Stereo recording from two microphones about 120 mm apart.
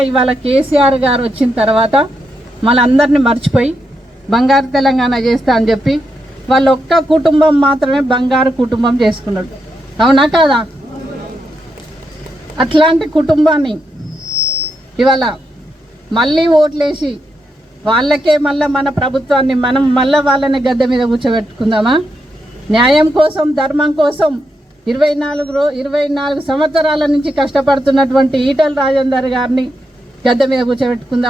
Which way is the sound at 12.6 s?
45° right (ahead or behind).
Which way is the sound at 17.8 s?
Centre (ahead or behind).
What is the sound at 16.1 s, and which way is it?
Speech, centre (ahead or behind).